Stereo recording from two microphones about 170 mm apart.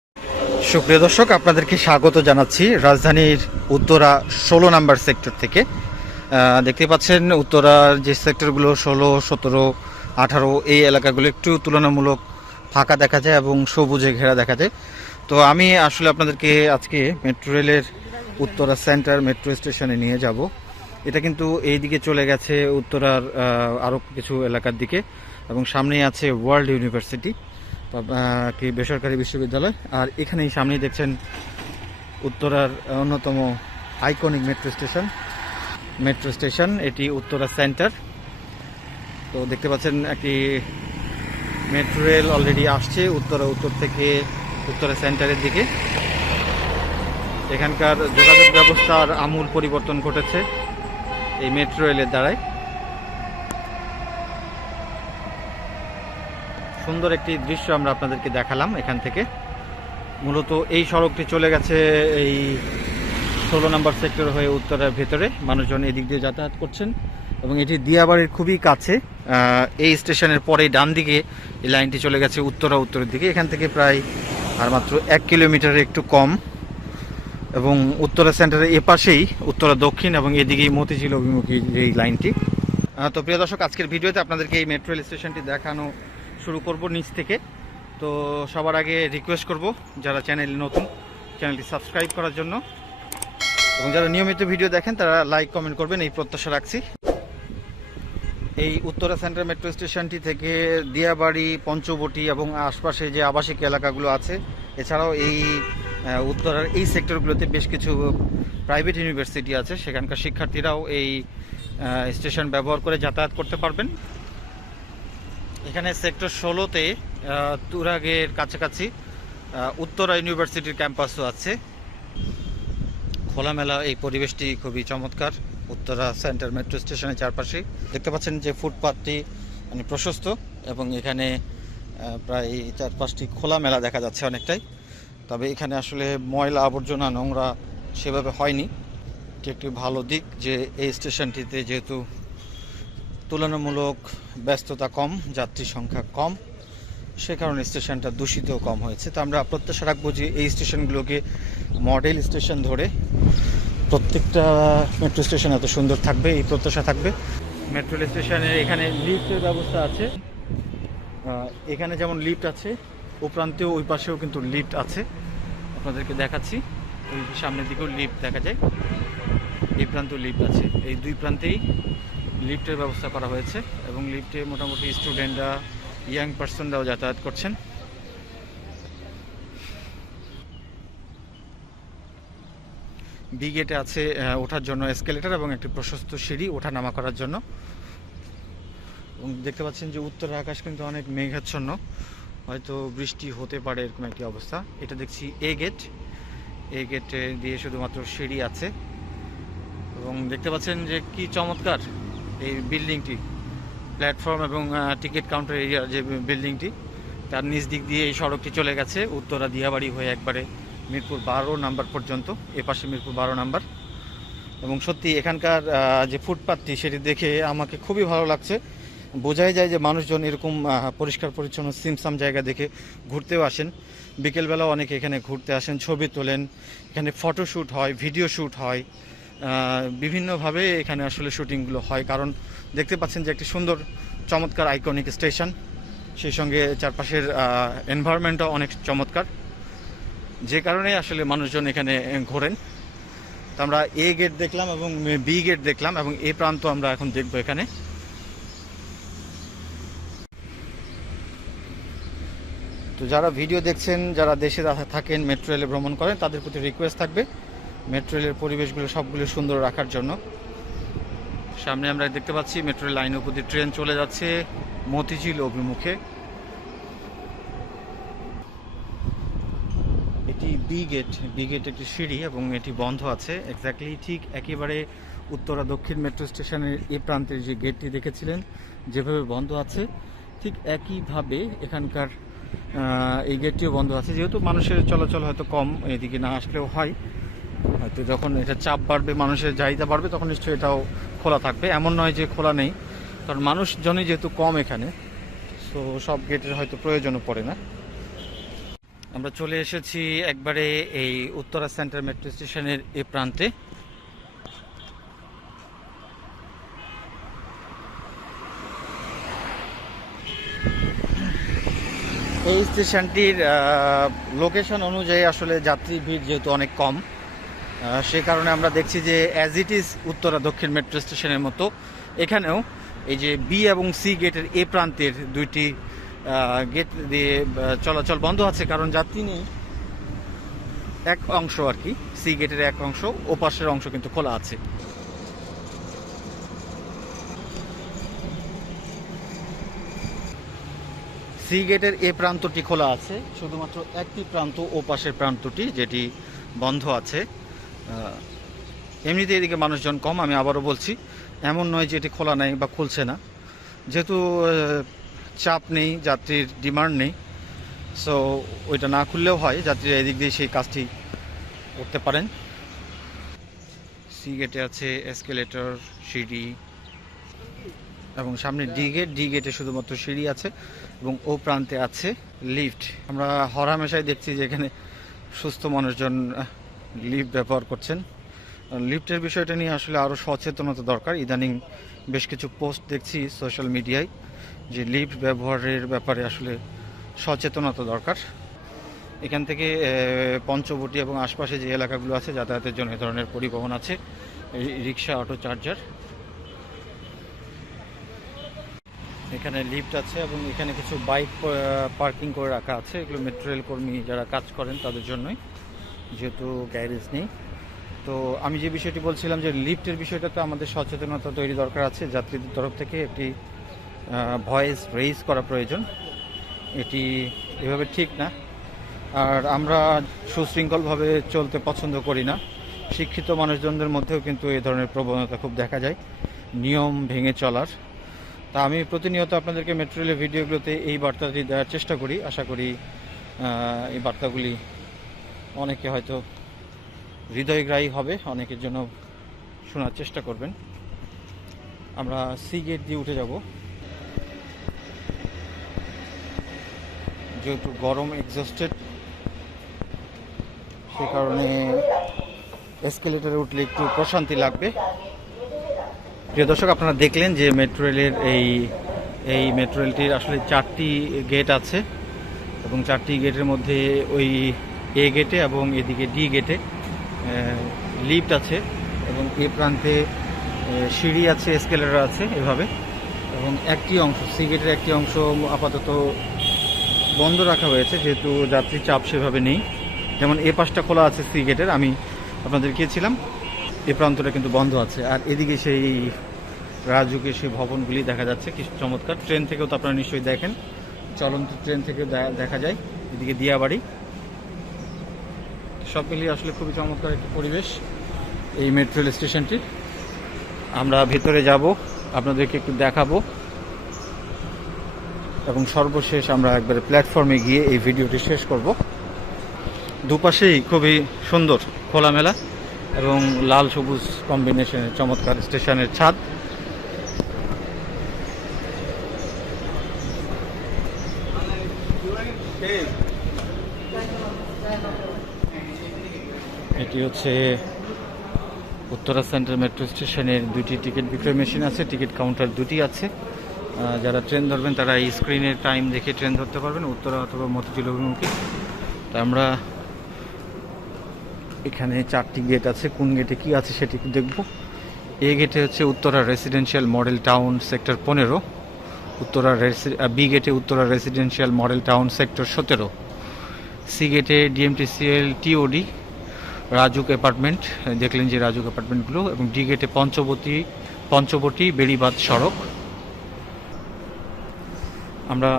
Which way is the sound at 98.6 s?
25° right (ahead or behind).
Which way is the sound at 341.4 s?
20° right (ahead or behind).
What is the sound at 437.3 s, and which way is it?
Speech, 20° right (ahead or behind).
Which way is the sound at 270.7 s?
30° right (ahead or behind).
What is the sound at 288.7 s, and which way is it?
Speech, 5° right (ahead or behind).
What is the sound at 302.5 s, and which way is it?
Speech, centre (ahead or behind).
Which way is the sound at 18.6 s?
20° left (ahead or behind).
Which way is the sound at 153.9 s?
35° right (ahead or behind).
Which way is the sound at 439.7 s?
10° right (ahead or behind).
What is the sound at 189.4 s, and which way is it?
Speech, 25° right (ahead or behind).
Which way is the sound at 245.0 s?
20° right (ahead or behind).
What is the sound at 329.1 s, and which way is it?
Speech, 35° right (ahead or behind).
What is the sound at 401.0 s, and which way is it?
Speech, 25° right (ahead or behind).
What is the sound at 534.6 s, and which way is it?
Speech, 15° right (ahead or behind).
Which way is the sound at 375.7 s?
15° right (ahead or behind).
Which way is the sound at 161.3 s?
20° right (ahead or behind).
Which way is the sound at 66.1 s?
25° left (ahead or behind).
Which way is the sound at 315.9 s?
35° right (ahead or behind).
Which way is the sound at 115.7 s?
Centre (ahead or behind).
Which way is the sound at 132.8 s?
25° right (ahead or behind).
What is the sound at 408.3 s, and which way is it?
Speech, 15° right (ahead or behind).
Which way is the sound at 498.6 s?
25° left (ahead or behind).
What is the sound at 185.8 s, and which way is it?
Speech, 20° right (ahead or behind).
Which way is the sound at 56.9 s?
5° right (ahead or behind).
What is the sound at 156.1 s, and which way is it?
Speech, 15° right (ahead or behind).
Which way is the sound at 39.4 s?
15° left (ahead or behind).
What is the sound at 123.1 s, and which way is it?
Speech, 5° right (ahead or behind).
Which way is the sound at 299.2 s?
5° right (ahead or behind).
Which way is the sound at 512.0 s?
10° left (ahead or behind).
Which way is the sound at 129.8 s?
5° right (ahead or behind).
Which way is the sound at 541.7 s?
15° right (ahead or behind).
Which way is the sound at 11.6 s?
10° right (ahead or behind).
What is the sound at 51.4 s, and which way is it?
Speech, 5° right (ahead or behind).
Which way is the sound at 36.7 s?
10° left (ahead or behind).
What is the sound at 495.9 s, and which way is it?
Speech, 10° left (ahead or behind).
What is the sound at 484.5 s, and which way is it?
Speech, 25° left (ahead or behind).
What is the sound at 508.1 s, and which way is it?
Speech, 30° right (ahead or behind).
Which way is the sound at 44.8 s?
5° right (ahead or behind).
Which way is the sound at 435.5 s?
20° right (ahead or behind).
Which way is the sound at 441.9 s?
15° right (ahead or behind).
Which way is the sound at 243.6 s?
20° right (ahead or behind).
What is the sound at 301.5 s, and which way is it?
Speech, 20° right (ahead or behind).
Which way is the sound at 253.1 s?
15° right (ahead or behind).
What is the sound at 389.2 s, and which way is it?
A man's voice, 5° right (ahead or behind).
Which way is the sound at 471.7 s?
10° left (ahead or behind).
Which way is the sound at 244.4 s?
40° right (ahead or behind).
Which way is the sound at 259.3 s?
20° right (ahead or behind).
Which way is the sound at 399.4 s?
10° right (ahead or behind).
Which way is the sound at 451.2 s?
20° right (ahead or behind).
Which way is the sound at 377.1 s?
15° right (ahead or behind).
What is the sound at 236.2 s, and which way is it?
A man's voice, 35° right (ahead or behind).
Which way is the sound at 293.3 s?
Centre (ahead or behind).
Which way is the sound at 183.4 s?
10° right (ahead or behind).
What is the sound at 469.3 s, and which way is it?
Speech, 20° left (ahead or behind).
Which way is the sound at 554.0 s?
10° right (ahead or behind).